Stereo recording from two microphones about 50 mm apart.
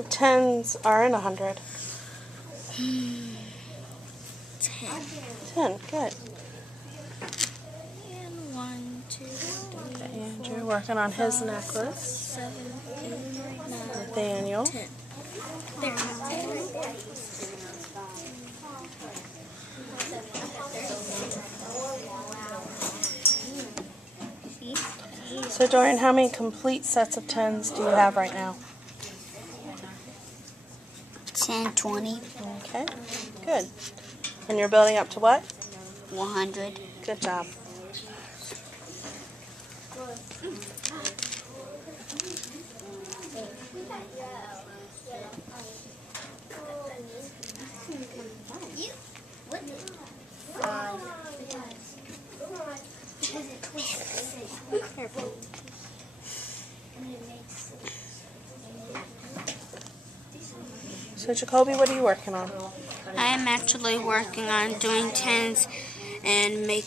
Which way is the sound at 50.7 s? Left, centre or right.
Right.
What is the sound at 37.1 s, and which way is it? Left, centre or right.
A woman's voice, centre.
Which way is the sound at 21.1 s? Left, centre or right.
Left.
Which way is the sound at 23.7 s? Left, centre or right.
Centre.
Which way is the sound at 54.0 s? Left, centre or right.
Right.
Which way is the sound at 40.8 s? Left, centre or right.
Centre.